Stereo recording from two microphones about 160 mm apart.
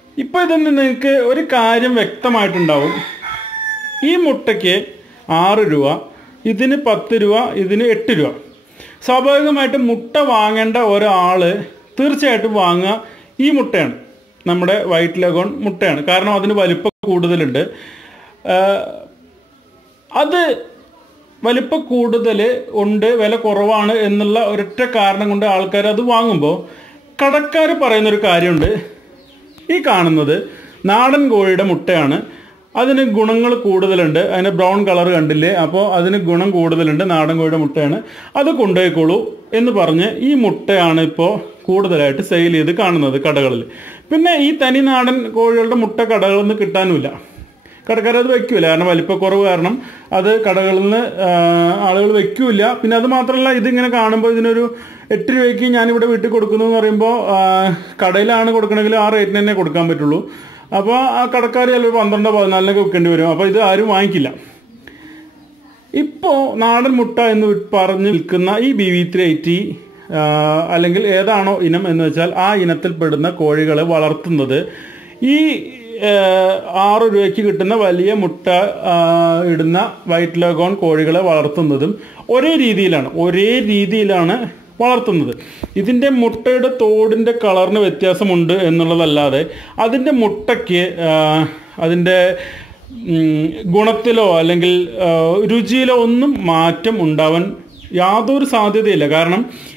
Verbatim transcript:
ഇപ്പോൾ ഇതിൽ നിന്ന് നിങ്ങൾക്ക് ഒരു കാര്യം വ്യക്തമായിട്ടുണ്ടാവും. ഈ മുട്ടയ്ക്ക് ആറ് രൂപ, ഇതിന് പത്ത് രൂപ, ഇതിന് എട്ട് രൂപ. സ്വാഭാവികമായിട്ടും മുട്ട വാങ്ങേണ്ട ഒരാൾ തീർച്ചയായിട്ടും വാങ്ങുക ഈ മുട്ടയാണ്, നമ്മുടെ വൈറ്റ് ലെഗോൺ മുട്ടയാണ്. കാരണം അതിന് വലിപ്പം കൂടുതലുണ്ട്. അത് വലിപ്പം കൂടുതൽ ഉണ്ട്, വില കുറവാണ് എന്നുള്ള ഒരൊറ്റ കാരണം കൊണ്ട് ആൾക്കാർ അത് വാങ്ങുമ്പോൾ കടക്കാർ പറയുന്നൊരു കാര്യമുണ്ട്. ഈ കാണുന്നത് നാടൻ കോഴിയുടെ മുട്ടയാണ്, അതിന് ഗുണങ്ങൾ കൂടുതലുണ്ട്. അതിന് ബ്രൗൺ കളർ കണ്ടില്ലേ, അപ്പോൾ അതിന് ഗുണം കൂടുതലുണ്ട്, നാടൻ കോഴിയുടെ മുട്ടയാണ്, അത് കൊണ്ടുപോയിക്കോളൂ എന്ന് പറഞ്ഞ് ഈ മുട്ടയാണ് ഇപ്പോൾ കൂടുതലായിട്ട് സെയിൽ ചെയ്ത് കാണുന്നത് കടകളിൽ. പിന്നെ ഈ തനി നാടൻ കോഴികളുടെ മുട്ട കടകളിൽ നിന്ന് കിട്ടാനുമില്ല, കടക്കാരത് വയ്ക്കൂല. കാരണം വലിപ്പക്കുറവ് കാരണം അത് കടകളിൽ നിന്ന് ആളുകൾ വയ്ക്കൂല. പിന്നെ അത് മാത്രമല്ല, ഇതിങ്ങനെ കാണുമ്പോൾ ഇതിനൊരു എട്ട് രൂപയ്ക്ക് ഞാനിവിടെ വീട്ടിൽ കൊടുക്കുന്നു എന്ന് പറയുമ്പോൾ കടയിലാണ് കൊടുക്കണമെങ്കിൽ ആ റേറ്റിന് തന്നെ കൊടുക്കാൻ പറ്റുള്ളൂ. അപ്പോൾ ആ കടക്കാർ ചിലപ്പോൾ പന്ത്രണ്ടോ പതിനാലിനൊക്കെ വെക്കേണ്ടി വരും. അപ്പോൾ ഇത് ആരും വാങ്ങിക്കില്ല. ഇപ്പോൾ നാടൻ മുട്ട എന്ന് പറഞ്ഞ് വിൽക്കുന്ന ഈ ബി വി ത്രീ എയ്റ്റി അല്ലെങ്കിൽ ഏതാണോ ഇനം എന്ന് വെച്ചാൽ ആ ഇനത്തിൽപ്പെടുന്ന കോഴികളെ വളർത്തുന്നത് ഈ ആറ് രൂപയ്ക്ക് കിട്ടുന്ന വലിയ മുട്ട ഇടുന്ന വൈറ്റ് ലെഗോൺ കോഴികളെ വളർത്തുന്നതും ഒരേ രീതിയിലാണ് ഒരേ രീതിയിലാണ് വളർത്തുന്നത്. ഇതിൻ്റെ മുട്ടയുടെ തോടിൻ്റെ കളറിന് വ്യത്യാസമുണ്ട് എന്നുള്ളതല്ലാതെ അതിൻ്റെ മുട്ടയ്ക്ക് അതിൻ്റെ ഗുണത്തിലോ അല്ലെങ്കിൽ രുചിയിലോ ഒന്നും മാറ്റം ഉണ്ടാവാൻ യാതൊരു സാധ്യതയില്ല. കാരണം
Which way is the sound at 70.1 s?
25° right (ahead or behind).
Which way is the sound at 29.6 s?
15° right (ahead or behind).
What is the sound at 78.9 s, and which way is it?
Speech, 20° right (ahead or behind).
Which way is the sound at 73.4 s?
10° right (ahead or behind).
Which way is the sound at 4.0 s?
5° left (ahead or behind).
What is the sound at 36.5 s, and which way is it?
Speech, 5° right (ahead or behind).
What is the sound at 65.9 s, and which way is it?
Speech, 30° right (ahead or behind).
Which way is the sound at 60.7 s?
20° right (ahead or behind).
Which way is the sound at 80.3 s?
5° right (ahead or behind).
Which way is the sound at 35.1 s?
20° right (ahead or behind).